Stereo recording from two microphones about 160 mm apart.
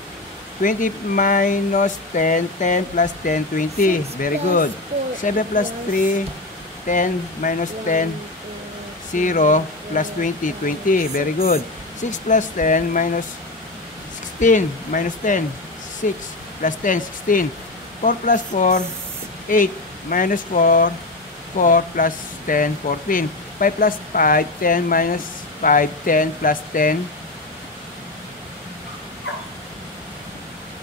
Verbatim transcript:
twenty minus ten, ten plus ten, twenty. Very good. seven plus three, ten minus ten, zero plus twenty, twenty. Very good. six plus ten minus sixteen minus ten, six plus ten, sixteen. four plus four, eight minus four, four plus ten, fourteen. five plus five, ten minus five, ten plus ten,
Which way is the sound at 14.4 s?
55° left (ahead or behind).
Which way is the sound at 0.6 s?
55° left (ahead or behind).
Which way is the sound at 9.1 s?
50° left (ahead or behind).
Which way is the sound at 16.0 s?
55° left (ahead or behind).